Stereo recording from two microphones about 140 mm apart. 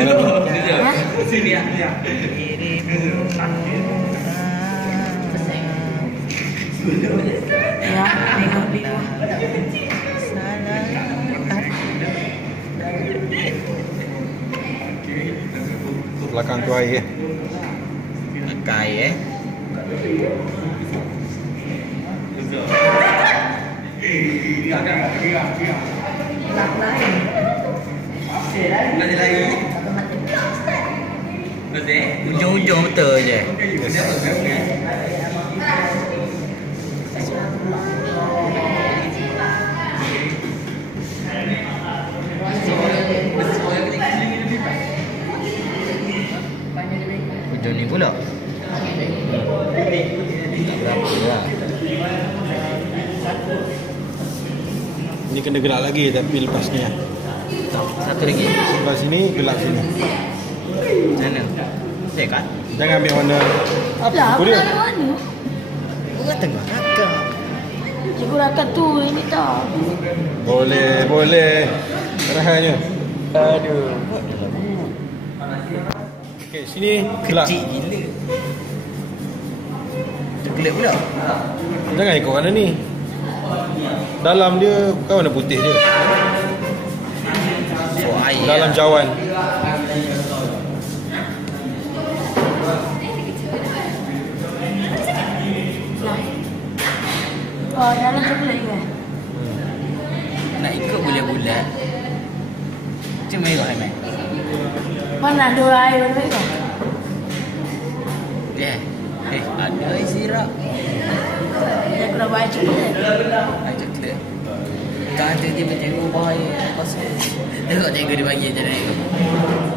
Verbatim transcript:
Sini ya. Ya, tengok-tengok. Salah. Belakang tu air. Belakang air. Ujung-ujung betul je. Ujung ni pula. Tak berapa lah. Ini kena gerak lagi tapi lepas ni lah. Satu lagi. Lepas sini, gelap sini. Macam mana? Saya kan? Jangan ambil warna. Apa lah, dia? Apa warna? Orang tengah rakat. Cikgu rakat tu, ini tak. Boleh, boleh. Terahannya. Aduh. Okey, sini gelap. Kecil gila. Gelap pula. Jangan ikut warna ni. Dalam dia bukan warna putih je. Oh, air dalam ya. Jawan. Oh, dalam coklat juga. Hmm. Nak ikut bulat-bulat. Macam merah kan, Mat? Mana ada air merah kan? Ya. Eh, ada air sirap. Saya kena buat air coklat. Air coklat. Tak ada dia macam oh, bahaya. Tengok cikgu dia bagi macam mana.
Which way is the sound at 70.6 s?
20° right (ahead or behind).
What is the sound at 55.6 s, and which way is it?
A man's voice, 45° right (ahead or behind).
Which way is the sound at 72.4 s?
20° right (ahead or behind).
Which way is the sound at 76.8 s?
15° right (ahead or behind).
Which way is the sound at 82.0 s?
10° right (ahead or behind).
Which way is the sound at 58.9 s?
20° right (ahead or behind).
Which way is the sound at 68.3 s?
25° left (ahead or behind).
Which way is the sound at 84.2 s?
10° right (ahead or behind).